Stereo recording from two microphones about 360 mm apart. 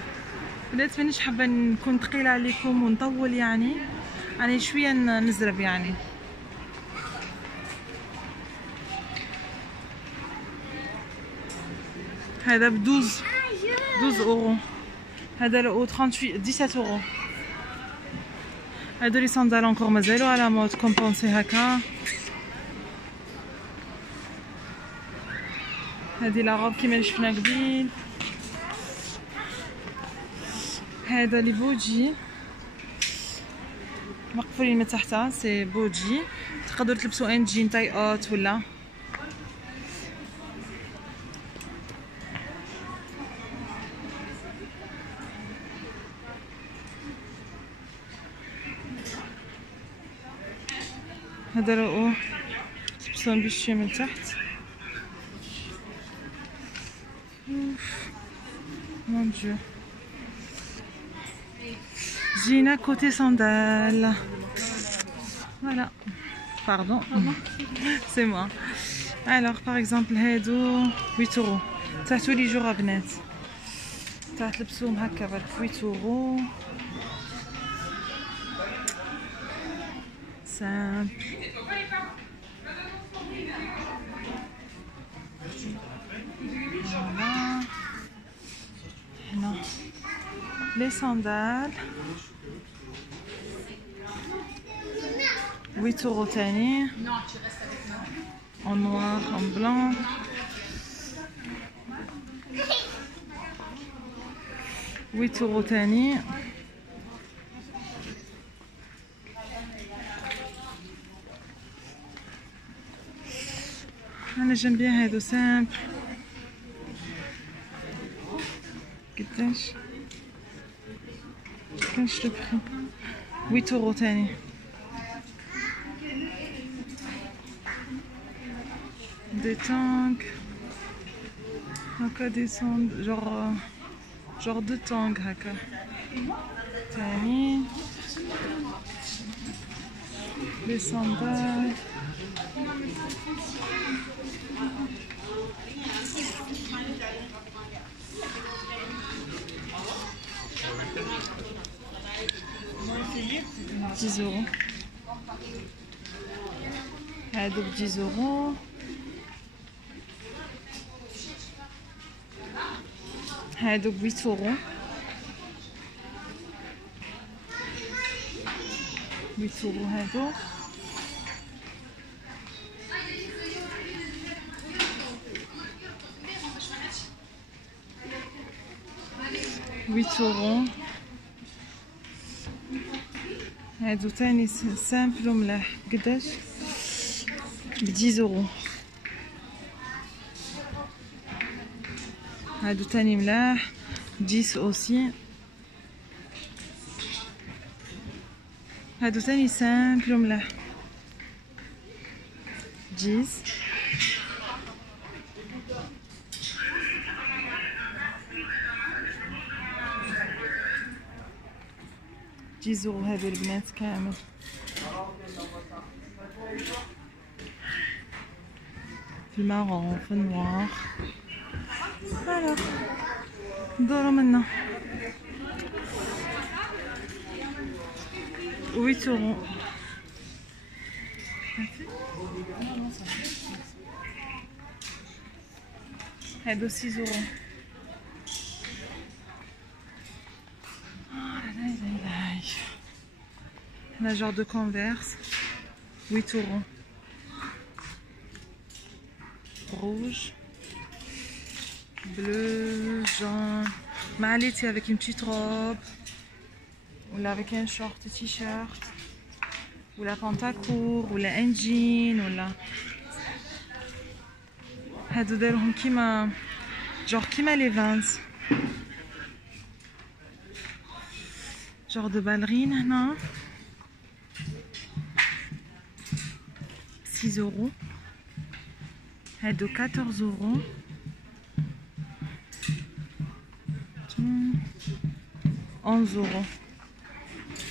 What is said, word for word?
بدات مانيش حابه نكون ثقيله عليكم ونطول، يعني راني شويه نزرب يعني. هذا ب دوز دوز اورو، هذا له ثمانية عشر اورو. هادو لي صندال انكور مازالو على مود كومبونسي هكا. هادي لا روب كيما شفنا قبيل. هذا لي بوجي مقفولين من تحت، سي بوجي تقدروا تلبسوا ان جين تاي اوت ولا. هذا راهو تلبسون بشي من تحت. مون ديو جينا كوتي صندال. فوالا باردون سي موا. الوغ باغ اكزومبل هادو ثمانية اورو تحتو لي جوغ بنات، تاع تلبسوهم هكا برك ثمانية اورو سامبل. فوالا هنا لي صندال ثمانية اورو تاني en noir en blanc. ثمانية اورو تاني. انا جيم بيان هادو سامبل. قداش كانش لو بري؟ ثمانية اورو تاني. دي تانك هكا، دي صند جور جور دو تانك هكا تاني. لي صندال dix euros. هادو ب dix euros. هادو ب huit euros. huit euros هادو. huit euros. هادو تاني سامبل وملاح. قداش؟ ب dix euros. هادو تاني ملاح dix اوسي. هادو تاني سامبل وملاح dix. dix euros هادو البنات كامل. في المارون في النوار. فوالا ندورو منا huit euros. هادو six euros. هنا genre de converse huit euros. Rouge, bleu, jaune. Malette avec une petite robe, ou là avec un short et t-shirt, ou la pantacourt, ou la un jean, ou là. هادو داروهم كيما genre كيما les Vans. genre de ballerine هنا. six euros. هادو quatorze euros. onze euros.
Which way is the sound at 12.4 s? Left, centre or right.
Centre.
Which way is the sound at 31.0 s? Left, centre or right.
Centre.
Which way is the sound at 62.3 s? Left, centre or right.
Centre.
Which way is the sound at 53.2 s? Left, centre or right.
Centre.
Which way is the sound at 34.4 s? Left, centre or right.
Centre.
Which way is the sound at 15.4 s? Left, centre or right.
Centre.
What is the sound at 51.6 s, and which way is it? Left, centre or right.
Speech, centre.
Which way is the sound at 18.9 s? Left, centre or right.
Centre.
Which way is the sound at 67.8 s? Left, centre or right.
Centre.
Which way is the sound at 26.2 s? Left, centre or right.
Centre.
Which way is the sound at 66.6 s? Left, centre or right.
Right.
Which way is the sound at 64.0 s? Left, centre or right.
Centre.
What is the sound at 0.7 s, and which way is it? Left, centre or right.
Speech, centre.